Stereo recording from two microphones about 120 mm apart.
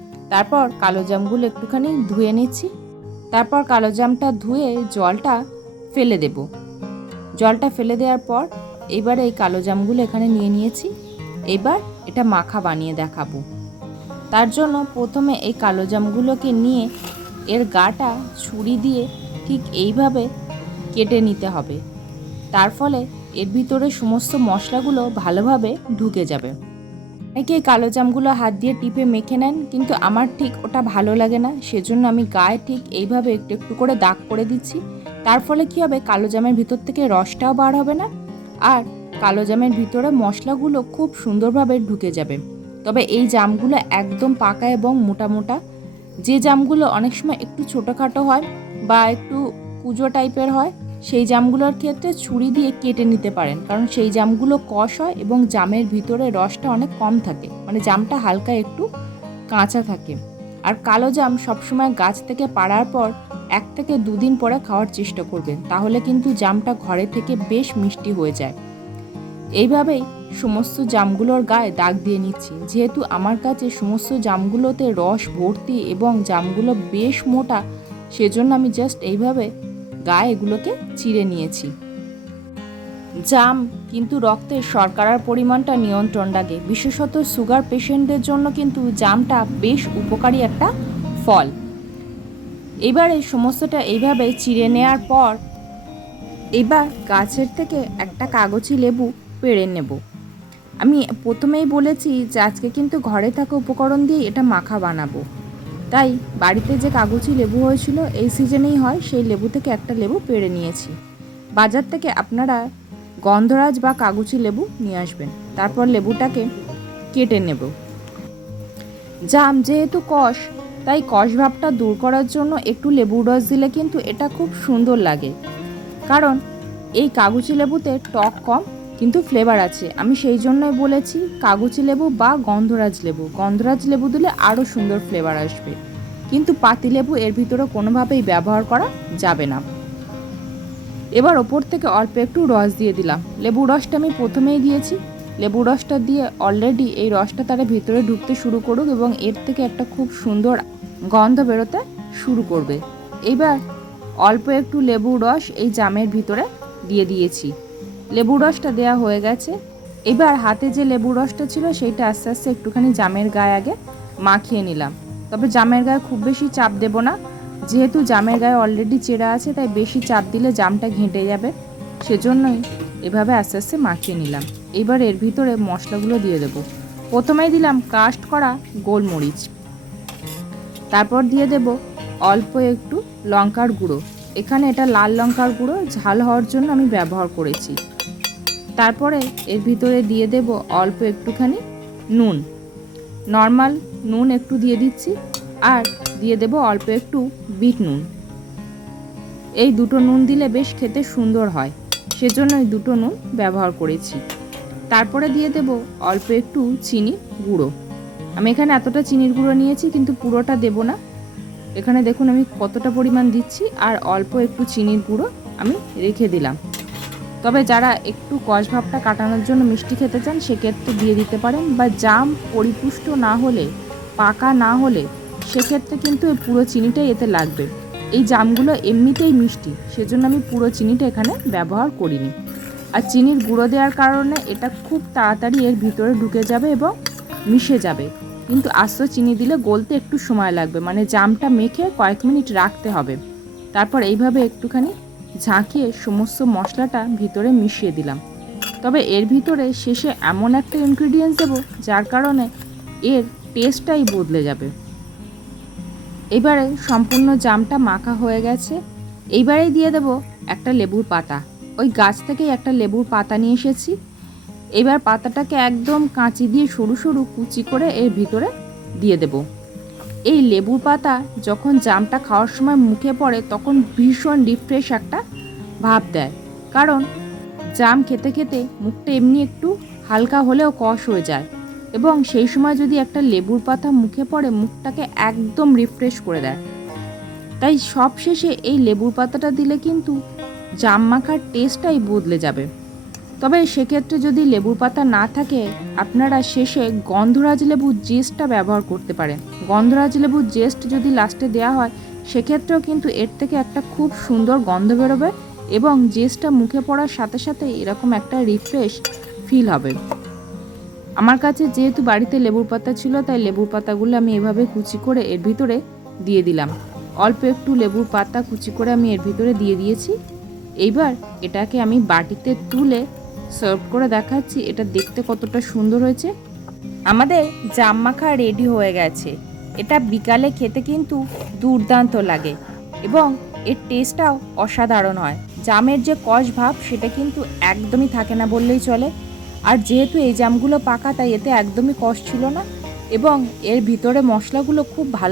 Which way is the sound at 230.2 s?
30° right (ahead or behind).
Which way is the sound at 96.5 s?
45° right (ahead or behind).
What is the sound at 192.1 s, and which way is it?
Speech, 20° right (ahead or behind).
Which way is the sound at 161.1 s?
35° right (ahead or behind).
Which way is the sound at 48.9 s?
50° right (ahead or behind).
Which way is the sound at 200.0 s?
20° right (ahead or behind).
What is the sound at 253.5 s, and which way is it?
Speech, 30° right (ahead or behind).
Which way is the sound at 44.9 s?
35° right (ahead or behind).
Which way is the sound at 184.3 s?
35° right (ahead or behind).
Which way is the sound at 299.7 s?
30° right (ahead or behind).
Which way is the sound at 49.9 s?
50° right (ahead or behind).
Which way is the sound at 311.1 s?
35° right (ahead or behind).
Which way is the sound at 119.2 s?
40° right (ahead or behind).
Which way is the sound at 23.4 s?
50° right (ahead or behind).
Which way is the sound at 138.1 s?
35° right (ahead or behind).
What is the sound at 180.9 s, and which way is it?
Speech, 35° right (ahead or behind).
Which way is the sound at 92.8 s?
50° right (ahead or behind).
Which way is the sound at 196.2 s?
35° right (ahead or behind).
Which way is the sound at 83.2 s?
50° right (ahead or behind).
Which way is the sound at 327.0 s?
60° right (ahead or behind).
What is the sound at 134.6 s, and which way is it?
Speech, 30° right (ahead or behind).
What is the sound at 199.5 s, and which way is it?
Speech, 30° right (ahead or behind).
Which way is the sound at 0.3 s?
50° right (ahead or behind).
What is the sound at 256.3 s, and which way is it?
Speech, 35° right (ahead or behind).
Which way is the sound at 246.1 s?
25° right (ahead or behind).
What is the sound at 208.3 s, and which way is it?
Speech, 35° right (ahead or behind).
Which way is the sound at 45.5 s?
50° right (ahead or behind).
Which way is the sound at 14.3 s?
50° right (ahead or behind).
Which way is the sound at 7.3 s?
50° right (ahead or behind).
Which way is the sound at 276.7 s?
35° right (ahead or behind).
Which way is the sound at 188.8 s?
35° right (ahead or behind).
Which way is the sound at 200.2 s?
30° right (ahead or behind).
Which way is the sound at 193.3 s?
30° right (ahead or behind).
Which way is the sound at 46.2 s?
45° right (ahead or behind).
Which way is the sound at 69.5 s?
50° right (ahead or behind).